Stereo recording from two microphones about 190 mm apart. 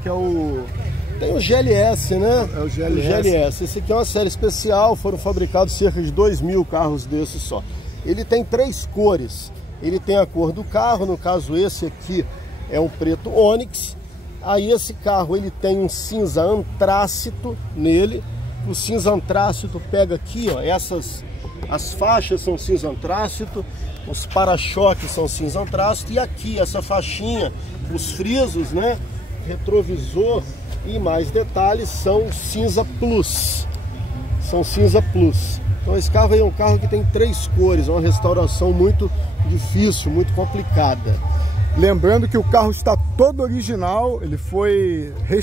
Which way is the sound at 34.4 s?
40° left (ahead or behind).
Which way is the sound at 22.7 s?
5° left (ahead or behind).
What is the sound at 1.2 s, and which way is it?
Speech, 25° left (ahead or behind).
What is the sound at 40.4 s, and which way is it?
Speech, 40° left (ahead or behind).